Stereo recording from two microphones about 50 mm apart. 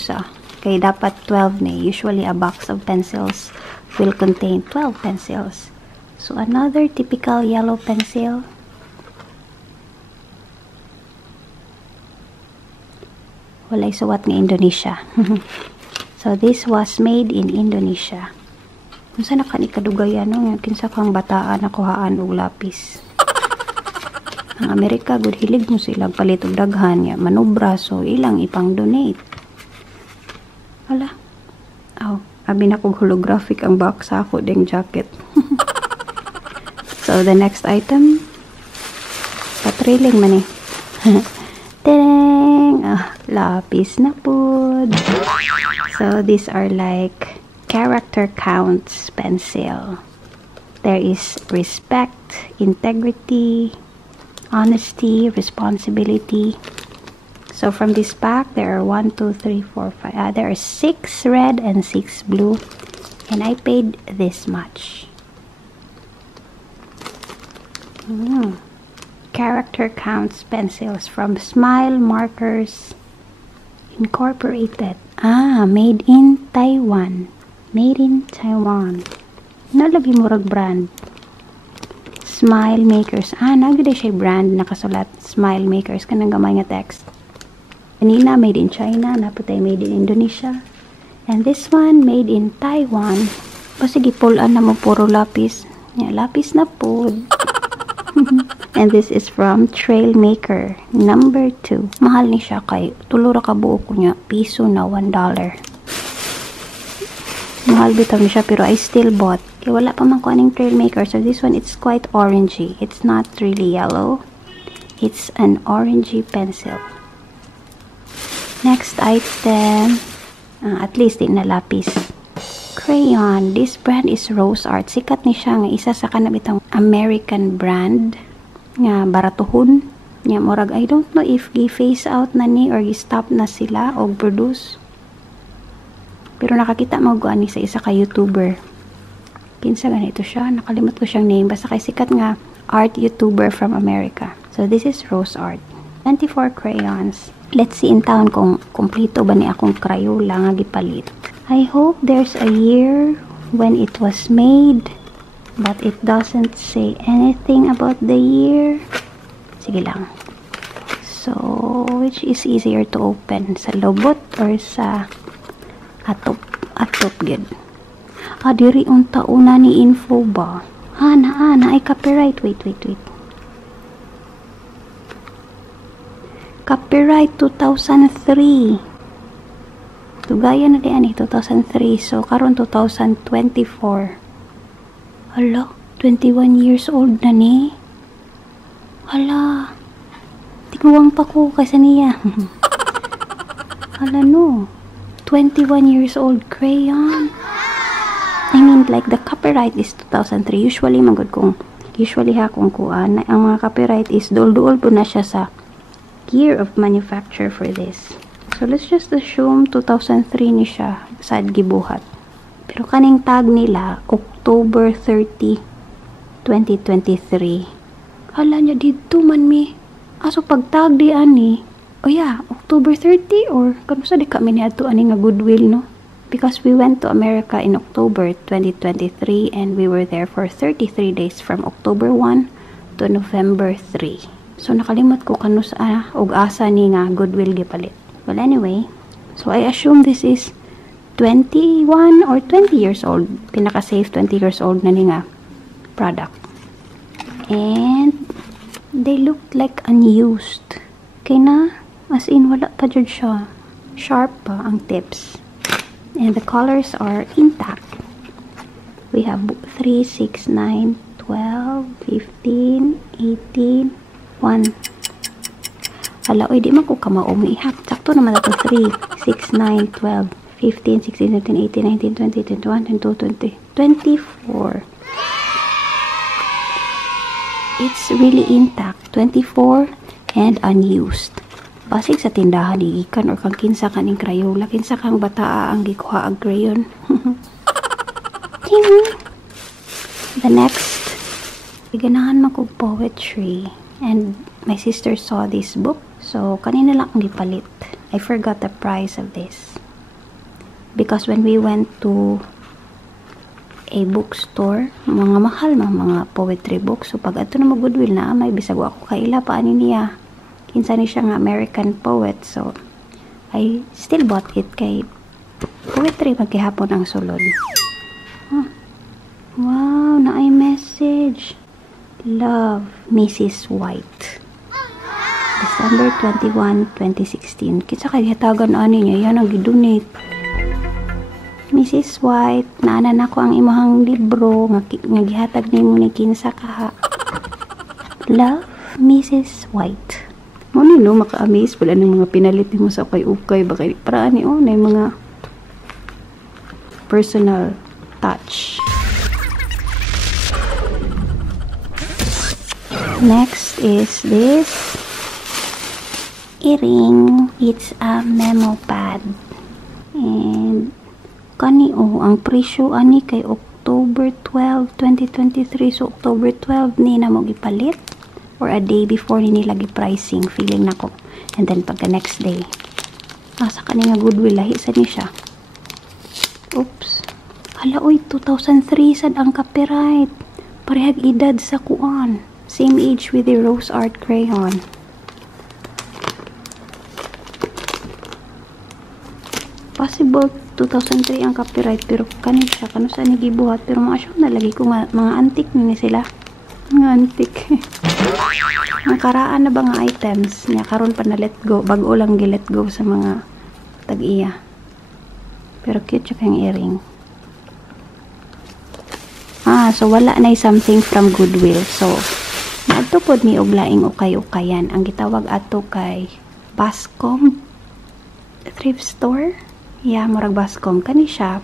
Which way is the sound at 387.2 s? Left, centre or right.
Centre.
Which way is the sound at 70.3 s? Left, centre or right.
Centre.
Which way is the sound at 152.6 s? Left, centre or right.
Right.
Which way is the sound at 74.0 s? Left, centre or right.
Centre.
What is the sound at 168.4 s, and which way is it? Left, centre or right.
A woman's voice, right.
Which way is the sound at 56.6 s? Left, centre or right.
Centre.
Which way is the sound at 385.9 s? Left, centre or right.
Centre.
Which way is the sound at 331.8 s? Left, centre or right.
Centre.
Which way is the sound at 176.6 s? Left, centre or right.
Centre.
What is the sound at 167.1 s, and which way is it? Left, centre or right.
A woman's voice, centre.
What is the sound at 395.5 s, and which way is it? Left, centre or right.
Speech, right.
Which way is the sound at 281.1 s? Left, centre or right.
Centre.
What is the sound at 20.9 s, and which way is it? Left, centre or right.
Speech, centre.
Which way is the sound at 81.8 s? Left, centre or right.
Centre.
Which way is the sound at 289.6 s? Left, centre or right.
Centre.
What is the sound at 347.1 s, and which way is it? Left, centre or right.
Speech, centre.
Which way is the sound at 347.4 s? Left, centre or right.
Centre.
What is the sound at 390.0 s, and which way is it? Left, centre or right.
Speech, centre.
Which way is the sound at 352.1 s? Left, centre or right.
Centre.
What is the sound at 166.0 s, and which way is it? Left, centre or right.
Speech, centre.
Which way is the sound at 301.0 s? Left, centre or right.
Centre.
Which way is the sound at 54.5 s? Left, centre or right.
Centre.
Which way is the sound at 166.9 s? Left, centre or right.
Centre.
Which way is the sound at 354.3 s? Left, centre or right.
Centre.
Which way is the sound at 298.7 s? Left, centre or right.
Centre.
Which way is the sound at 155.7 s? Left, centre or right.
Centre.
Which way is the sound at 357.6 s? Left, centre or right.
Centre.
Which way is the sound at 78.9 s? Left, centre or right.
Centre.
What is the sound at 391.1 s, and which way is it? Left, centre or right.
Speech, centre.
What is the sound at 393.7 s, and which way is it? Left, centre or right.
Speech, centre.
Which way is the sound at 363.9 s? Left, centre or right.
Centre.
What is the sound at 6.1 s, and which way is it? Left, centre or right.
Speech, right.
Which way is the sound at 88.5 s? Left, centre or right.
Right.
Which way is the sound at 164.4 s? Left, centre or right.
Centre.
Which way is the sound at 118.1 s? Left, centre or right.
Centre.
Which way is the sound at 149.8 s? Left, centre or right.
Centre.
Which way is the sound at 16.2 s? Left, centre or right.
Centre.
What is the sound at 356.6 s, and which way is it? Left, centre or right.
Speech, centre.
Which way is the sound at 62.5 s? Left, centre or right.
Centre.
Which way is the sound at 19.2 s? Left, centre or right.
Centre.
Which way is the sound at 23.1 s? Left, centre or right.
Centre.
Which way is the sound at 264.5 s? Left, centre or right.
Centre.